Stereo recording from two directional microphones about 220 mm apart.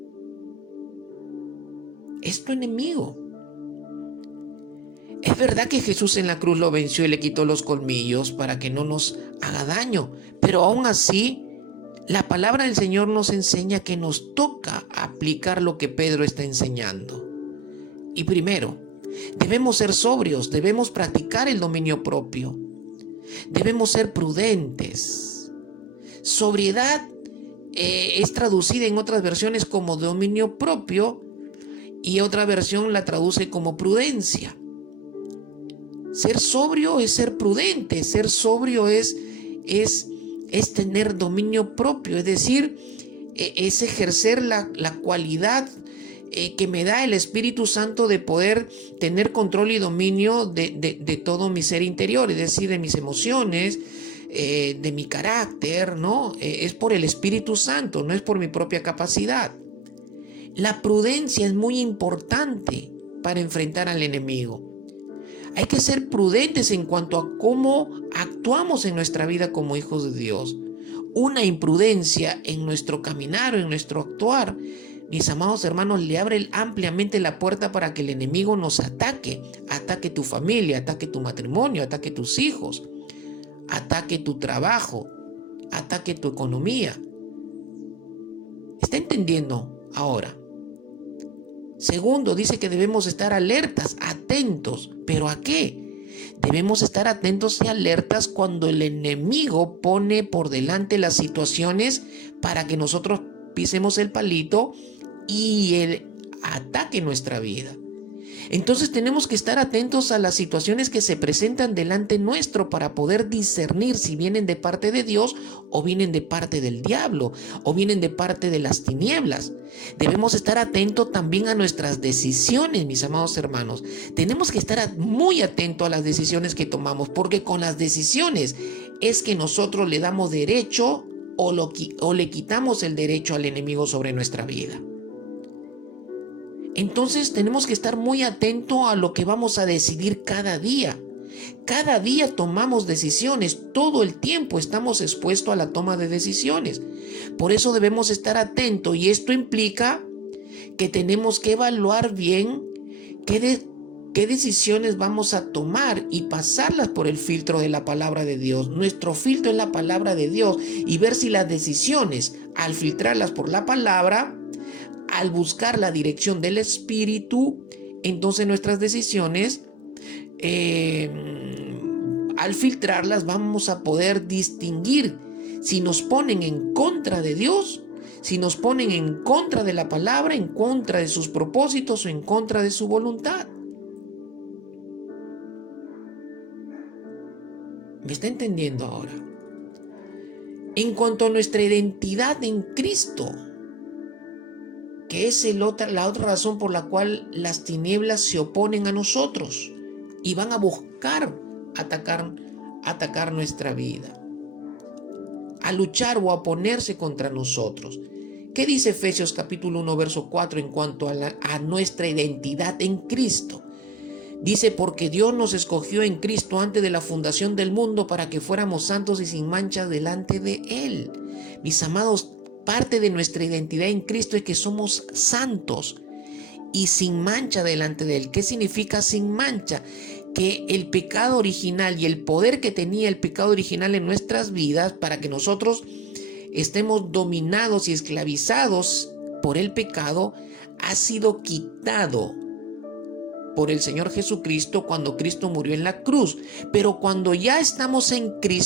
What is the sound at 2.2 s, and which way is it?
Speech, 35° right (ahead or behind).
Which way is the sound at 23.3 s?
40° right (ahead or behind).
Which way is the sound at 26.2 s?
40° right (ahead or behind).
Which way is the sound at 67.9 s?
40° right (ahead or behind).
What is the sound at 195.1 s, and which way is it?
Speech, 35° right (ahead or behind).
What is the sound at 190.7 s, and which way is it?
Speech, 35° right (ahead or behind).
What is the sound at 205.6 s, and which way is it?
Speech, 35° right (ahead or behind).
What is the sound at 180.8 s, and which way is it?
Speech, 35° right (ahead or behind).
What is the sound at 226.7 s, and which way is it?
Speech, 45° right (ahead or behind).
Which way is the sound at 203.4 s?
40° right (ahead or behind).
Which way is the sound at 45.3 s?
40° right (ahead or behind).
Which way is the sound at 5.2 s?
45° right (ahead or behind).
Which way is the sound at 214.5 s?
40° right (ahead or behind).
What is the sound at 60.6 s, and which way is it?
Speech, 40° right (ahead or behind).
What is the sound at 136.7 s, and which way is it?
A woman's voice, 40° right (ahead or behind).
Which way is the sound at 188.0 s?
40° right (ahead or behind).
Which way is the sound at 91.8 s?
40° right (ahead or behind).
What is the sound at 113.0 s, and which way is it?
A woman's voice, 40° right (ahead or behind).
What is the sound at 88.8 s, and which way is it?
Speech, 45° right (ahead or behind).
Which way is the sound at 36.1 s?
40° right (ahead or behind).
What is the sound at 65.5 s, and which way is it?
Speech, 40° right (ahead or behind).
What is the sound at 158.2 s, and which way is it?
Speech, 35° right (ahead or behind).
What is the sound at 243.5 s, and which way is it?
Speech, 40° right (ahead or behind).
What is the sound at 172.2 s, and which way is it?
Speech, 40° right (ahead or behind).